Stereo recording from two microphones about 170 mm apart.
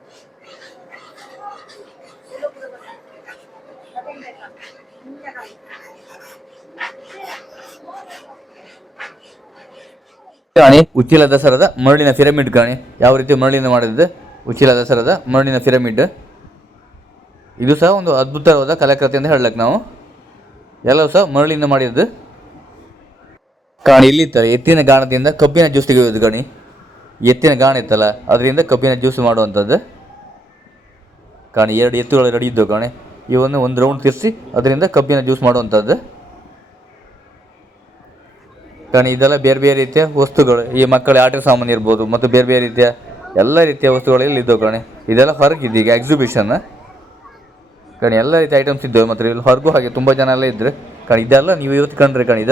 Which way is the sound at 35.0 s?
20° right (ahead or behind).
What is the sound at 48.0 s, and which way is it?
A man's voice, 20° right (ahead or behind).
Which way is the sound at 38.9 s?
15° right (ahead or behind).